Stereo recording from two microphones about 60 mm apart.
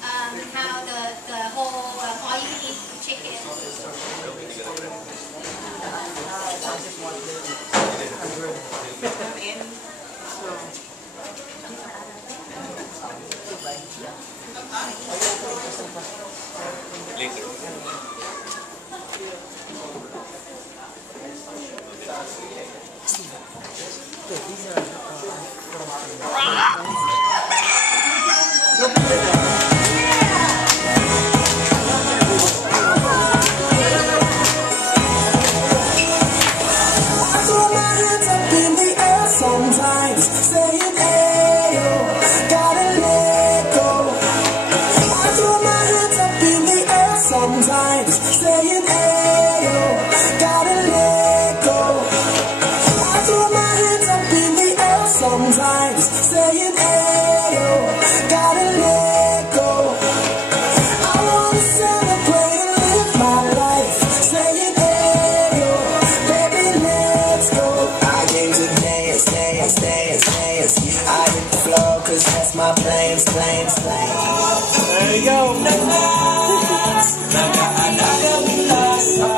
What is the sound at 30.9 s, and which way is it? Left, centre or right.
Music, right.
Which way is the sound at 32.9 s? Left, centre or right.
Right.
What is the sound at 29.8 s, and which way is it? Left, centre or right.
Music, centre.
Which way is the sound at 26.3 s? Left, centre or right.
Centre.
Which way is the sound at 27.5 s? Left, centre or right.
Right.